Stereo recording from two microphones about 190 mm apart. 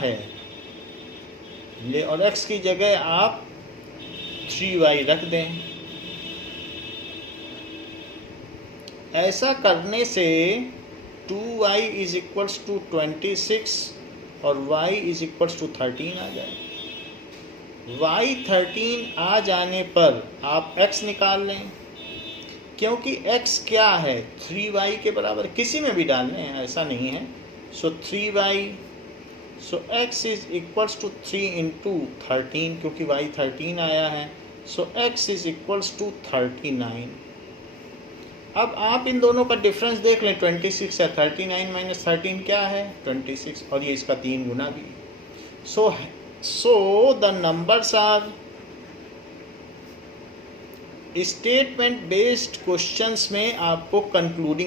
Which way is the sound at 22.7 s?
30° right (ahead or behind).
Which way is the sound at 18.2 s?
30° right (ahead or behind).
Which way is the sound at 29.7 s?
30° right (ahead or behind).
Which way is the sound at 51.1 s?
30° right (ahead or behind).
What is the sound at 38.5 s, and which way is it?
A man's voice, 30° right (ahead or behind).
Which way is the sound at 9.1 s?
35° right (ahead or behind).